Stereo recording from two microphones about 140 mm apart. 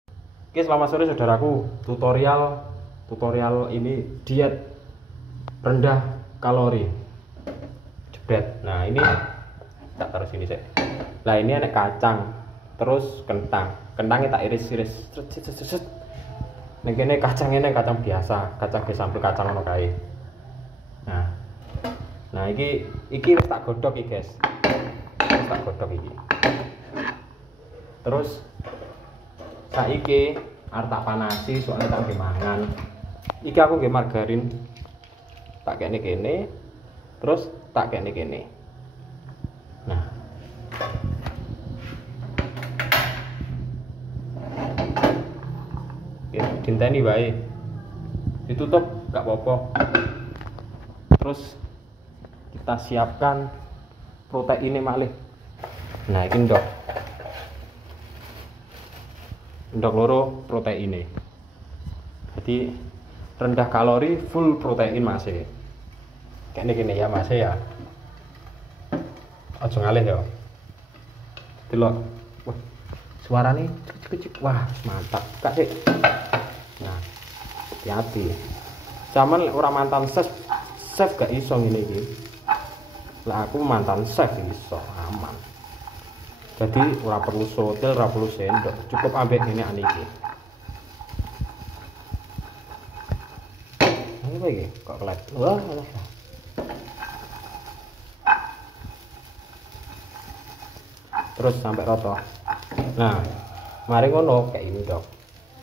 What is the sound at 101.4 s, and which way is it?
Speech, 20° right (ahead or behind).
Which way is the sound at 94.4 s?
20° right (ahead or behind).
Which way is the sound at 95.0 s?
20° right (ahead or behind).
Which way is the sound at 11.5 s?
15° right (ahead or behind).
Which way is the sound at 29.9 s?
10° right (ahead or behind).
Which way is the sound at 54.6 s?
25° right (ahead or behind).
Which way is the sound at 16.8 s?
20° right (ahead or behind).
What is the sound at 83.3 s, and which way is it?
Speech, 25° right (ahead or behind).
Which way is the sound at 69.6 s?
5° right (ahead or behind).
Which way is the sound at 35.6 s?
10° right (ahead or behind).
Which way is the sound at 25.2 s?
15° right (ahead or behind).